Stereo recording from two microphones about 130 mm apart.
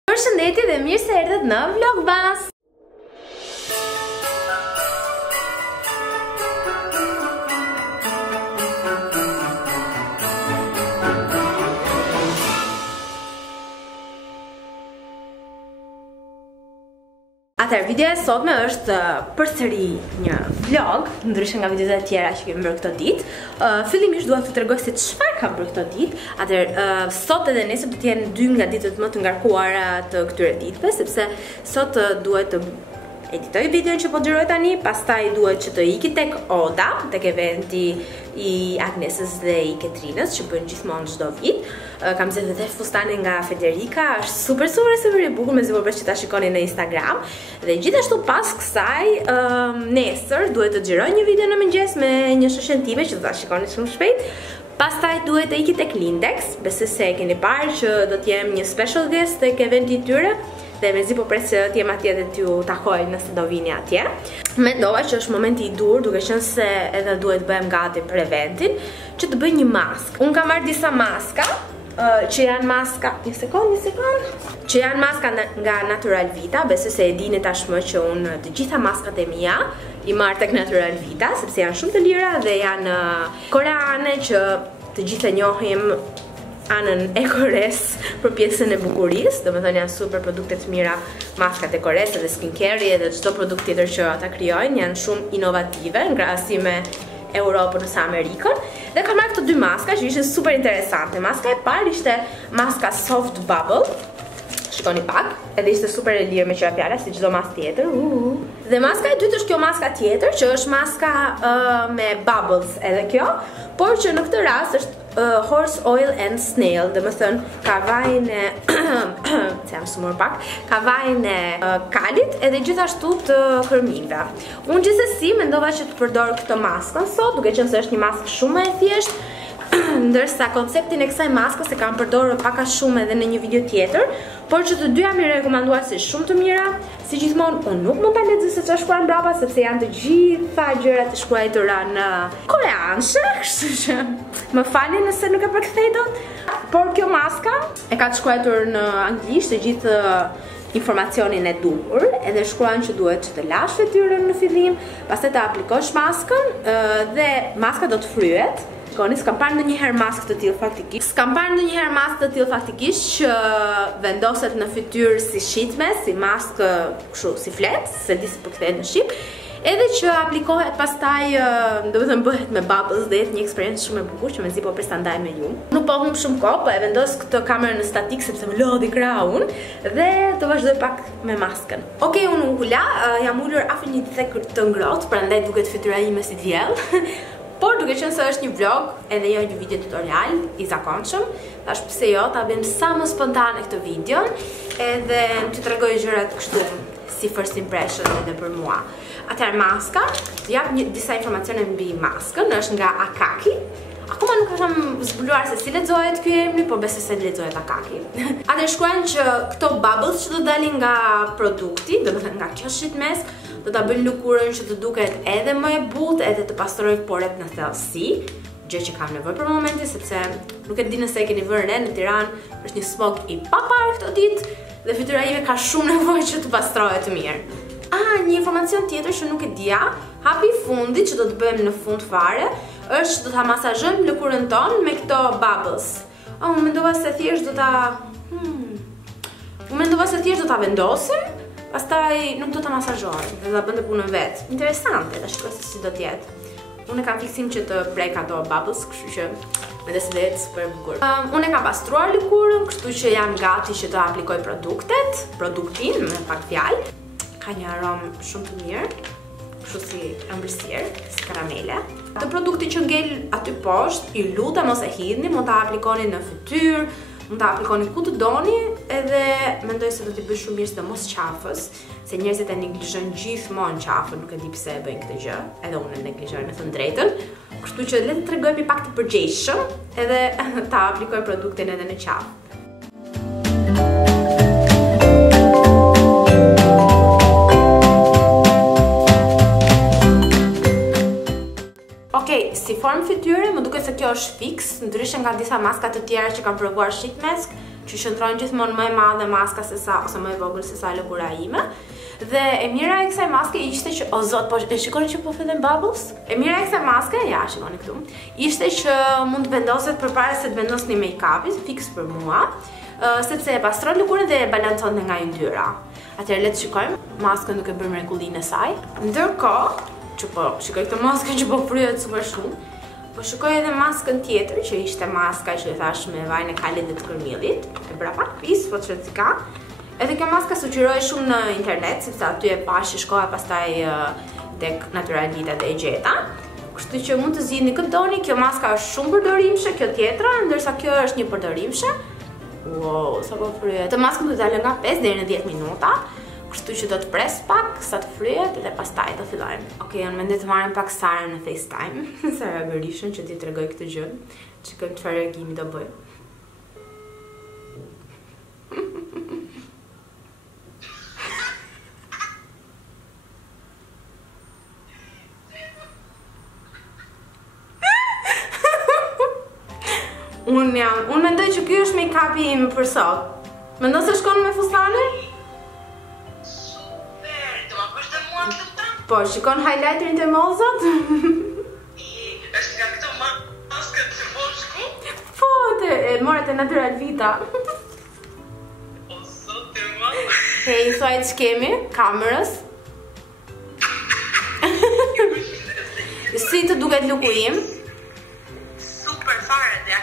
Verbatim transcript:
Përshëndetje dhe mirë se erdhët në Vlogbas. Atëherë, videoja e sotme është përsëri një vlog, ndryshe nga videot e tjera që kemi bërë këtë ditë. Uh, fillimisht dua t'ju tregoj se çfarë kam bërë këtë ditë. Atëherë, uh, sot edhe nesër do të jenë dy nga ditët më të ngarkuara të këtyre ditëve, sepse sot uh, duhet të editoj videon që po xhiroj tani, pastaj duhet që të iki tek Oda, tek eventi i Agnesës dhe i Ketrinës që bëjnë gjithmonë çdo vit. Uh, kam zgjedhur vetë fustane nga Federica, është super super super i bukur, me zgjidhur që ta shikoni në Instagram. Dhe gjithashtu pas kësaj, uh, nesër duhet të xhiroj një video në mëngjes me një shoqen time që do ta shikoni shumë shpejt. Pastaj duhet të iki tek Lindex, besoj se e keni parë që do të jem një special guest tek eventi i tyre. Dhe mezi po pres që t'jem atje dhe t'ju takoj nëse do vini atje. Mendova që është momenti i dur, duke qenë se edhe duhet bëhem gati për eventin, që të bëj një mask. Unë kam marrë disa maska, uh, që janë maska... Një sekond, një sekond... Që janë maska nga Natural Vita, besoj se e dini tashmë që unë të gjitha maskat e mia i marr tek Natural Vita, sepse janë shumë të lira dhe janë uh, koreane që të gjithë e njohim anën e Kores për pjesën e bukurisë, do me thënë janë super produkte të mira, maskat e Kores edhe skincare edhe çdo produkt tjetër që ata krijojnë, janë shumë inovative në krahasim me Europën ose Amerikën. Dhe kam marrë këto dy maska që ishin super interesante. Maska e parë ishte maska Soft Bubble. Shikoni pak, edhe ishte super e lirë me qira fjala, si çdo mask tjetër. Uh. Dhe maska e dytë është kjo maska tjetër, që është maska uh, me bubbles edhe kjo, por që në këtë rast është uh, horse oil and snail, dhe më thënë ka vajin e se jam sumur pak, ka vajin e uh, kalit edhe gjithashtu të kërmimve. Unë gjithsesi mendova që të përdor këtë maskën sot, duke qenë se është një maskë shumë e thjeshtë. Ndërsa konceptin e kësaj maskës e kam përdorur pak a shumë edhe në një video tjetër, por që të dyja mi rekomanduar si shumë të mira. Si gjithmonë, unë nuk mund ta lexoj se çfarë shkruan mbrapa, sepse janë të gjitha gjërat e shkruara në koreanshe, kështu që më falni nëse nuk e përkthej dot. Por kjo maska e ka të shkruar në anglisht të gjithë informacionin e duhur, edhe shkruan që duhet që të lash fytyrën në fillim, pastaj të aplikosh maskën dhe maska do të fryhet. Shikoni, s'kam parë ndonjëherë maskë të tillë faktikisht. S'kam parë ndonjëherë maskë të tillë faktikisht që vendoset në fytyrë si shitme, si maskë kështu si flet, se di si po kthehet në shqip, edhe që aplikohet pastaj, do të thënë bëhet me bubbles dhe jetë një eksperiencë shumë e bukur që mezi po presa ndaj me ju. Nuk po humb shumë kohë, po e vendos këtë kamerën në statik sepse më lodhi kraun dhe të vazhdoj pak me maskën. Okej, unë u ula, jam ulur afër një dite të ngrohtë, prandaj duket fytyra ime si diell. Por duke qenë se është një vlog edhe jo një video tutorial i zakonshëm, tash pse jo ta bëjmë sa më spontane këtë video, edhe t'ju tregoj gjërat kështu si first impression edhe për mua. Atëherë maska, t'ju jap një disa informacione mbi maskën, është nga Akaki. Akoma nuk kam zbuluar se si lexohet ky emri, por besoj se lexohet Akaki. Atë shkruan që këto bubbles që do dalin nga produkti, domethënë nga qeshit mes, do ta bëjnë lëkurën që të duket edhe më e butë, edhe të pastrojë poret në thellësi, gjë që kam nevojë për momentin sepse nuk e di nëse e keni vënë re në Tiranë, është një smog i papar këto ditë dhe fytyra ime ka shumë nevojë që të pastrohet mirë. Ah, një informacion tjetër që nuk e dija, hapi i fundit që do të bëjmë në fund fare, është që do ta masazhojmë lëkurën tonë me këto bubbles. Oh, unë mendova se thjesht do ta hmm. Unë mendova se thjesht do ta vendosim, pastaj nuk do ta masazhojmë, do ta bënte punën vet. Interesante, ta shikoj se si do të jetë. Unë kam fiksim që të prek ato bubbles, kështu që mendoj se do jetë super bukur. Um, unë kam pastruar lëkurën, kështu që jam gati që të aplikoj produktet, produktin me pak fjalë. Ka një aromë shumë të mirë, kështu si ëmbëlsirë, si karamele. Atë produkti që ngel aty poshtë, ju lutem mos e hidhni, mund ta aplikoni në fytyrë, mund ta aplikoni ku të doni, edhe mendoj se do t'i bëj shumë mirë sidomos qafës, se njerëzit e neglizhojnë gjithmonë qafën, nuk e di pse e bëjnë këtë gjë, edhe unë e neglizhoj me thënë drejtën. Kështu që le të tregojmë pak të përgjegjshëm, edhe ta aplikoj produktin edhe në qafë. Okej, si formë fytyre, më duket se kjo është fix, ndryshe nga disa maska të tjera që kam provuar sheet mask, që shndron gjithmonë më e madhe maska se sa ose më e vogël se sa lëkura ime. Dhe e mira e kësaj maske ishte që o zot, po e shikoni që po fillojnë bubbles? E mira e kësaj maske, ja, shikoni këtu, ishte që mund të vendoset përpara se të vendosni make-upin, fix për mua, uh, sepse e pastron lëkurën dhe e balanconte nga yndyra. Atëherë le të shikojmë maskën duke bërë mrekullinë e saj. Ndërkohë, që po shikoj këtë maskën që po fryhet super shumë, po shikoj edhe maskën tjetër, që ishte maska që e thash me vajin e kalit dhe të kërmillit, e bëra pak pis, po që të ka. Edhe kjo maska sugjeroi shumë në internet, sepse aty e pash që shkoha pastaj tek Naturalita dhe e gjeta. Kështu që mund të zgjidhni këtë doni, kjo maska është shumë përdorimshme, kjo tjetra, ndërsa kjo është një përdorimshme. Wow, sa po fryhet. Të maskën do të dalë nga pesë deri në dhjetë minuta. Kështu që do të pres pak sa të fryhet dhe pastaj do fillojmë. Okej, unë mendoj të marrim pak Sarën në FaceTime, Sara Berishën që t'i tregoj këtë gjë. Shikojmë çfarë reagimi do bëj. Unë jam, unë mendoj që ky është make-upi im për sot. Mendon se shkon me fustanin? Super, do ma bësh dhe mua këtë? Po, shikon highlighterin të mozat? Është nga këto maskët që po shku? Po, të, e more të Naturalvita. O, sot të ma? Hej, thuaj që kemi, kamerës. Si të duket luku im? Super fare, dhe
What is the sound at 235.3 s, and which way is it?
A woman's voice, centre (ahead or behind).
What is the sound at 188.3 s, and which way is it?
Speech, centre (ahead or behind).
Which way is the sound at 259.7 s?
Centre (ahead or behind).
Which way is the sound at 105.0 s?
5° right (ahead or behind).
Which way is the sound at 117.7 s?
Centre (ahead or behind).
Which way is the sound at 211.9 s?
Centre (ahead or behind).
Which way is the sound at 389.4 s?
10° left (ahead or behind).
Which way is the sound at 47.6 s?
Centre (ahead or behind).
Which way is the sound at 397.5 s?
15° left (ahead or behind).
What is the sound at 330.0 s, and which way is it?
A woman's voice, centre (ahead or behind).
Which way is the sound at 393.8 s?
10° left (ahead or behind).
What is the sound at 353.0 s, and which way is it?
Speech, centre (ahead or behind).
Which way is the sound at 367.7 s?
5° left (ahead or behind).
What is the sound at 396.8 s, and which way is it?
A woman's voice, centre (ahead or behind).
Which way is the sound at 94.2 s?
Centre (ahead or behind).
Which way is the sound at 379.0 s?
5° left (ahead or behind).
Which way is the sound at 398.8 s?
15° left (ahead or behind).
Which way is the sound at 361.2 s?
5° left (ahead or behind).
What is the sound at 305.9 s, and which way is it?
A woman's voice, centre (ahead or behind).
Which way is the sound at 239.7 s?
Centre (ahead or behind).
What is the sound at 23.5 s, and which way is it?
A woman's voice, 5° right (ahead or behind).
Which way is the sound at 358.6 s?
Centre (ahead or behind).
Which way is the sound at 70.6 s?
Centre (ahead or behind).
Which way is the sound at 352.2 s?
Centre (ahead or behind).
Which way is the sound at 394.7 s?
15° left (ahead or behind).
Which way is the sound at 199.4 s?
Centre (ahead or behind).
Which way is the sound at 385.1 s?
Centre (ahead or behind).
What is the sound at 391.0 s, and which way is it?
A woman's voice, centre (ahead or behind).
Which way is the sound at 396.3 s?
Centre (ahead or behind).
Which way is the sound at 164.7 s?
Centre (ahead or behind).